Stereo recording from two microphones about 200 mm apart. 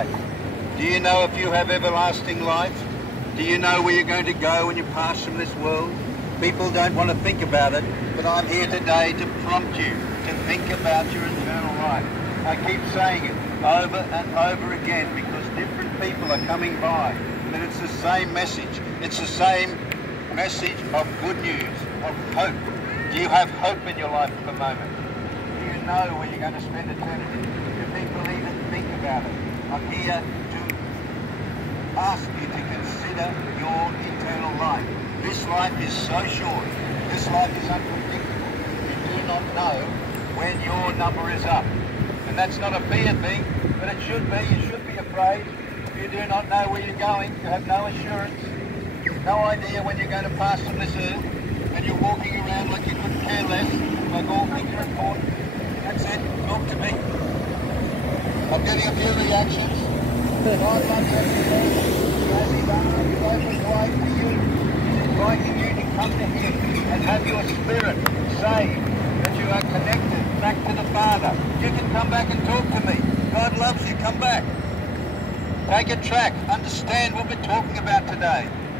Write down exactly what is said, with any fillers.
Do you know if you have everlasting life? Do you know where you're going to go when you pass from this world? People don't want to think about it, but I'm here today to prompt you to think about your eternal life. I keep saying it over and over again because different people are coming by, but it's the same message. It's the same message of good news, of hope. Do you have hope in your life at the moment? Do you know where you're going to spend eternity? If you believe it, think about it. I'm here to ask you to consider your eternal life. This life is so short. This life is unpredictable. You do not know when your number is up. And that's not a fear thing, but it should be. You should be afraid. If you do not know where you're going, you have no assurance, no idea when you're going to pass from this earth, and you're walking around like you couldn't care less, like all things are important. That's it. Talk to me. I'm getting a few reactions. God loves everything. As His arms open wide for you, He's inviting you to come to Him and have your spirit saved, that you are connected back to the Father. You can come back and talk to me. God loves you. Come back. Take a track. Understand what we're talking about today.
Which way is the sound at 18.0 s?
Centre (ahead or behind).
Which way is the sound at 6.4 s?
15° left (ahead or behind).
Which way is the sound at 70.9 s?
10° left (ahead or behind).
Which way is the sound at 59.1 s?
25° left (ahead or behind).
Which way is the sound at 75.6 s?
5° left (ahead or behind).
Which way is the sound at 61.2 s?
55° left (ahead or behind).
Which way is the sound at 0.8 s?
5° left (ahead or behind).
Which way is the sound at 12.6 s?
5° left (ahead or behind).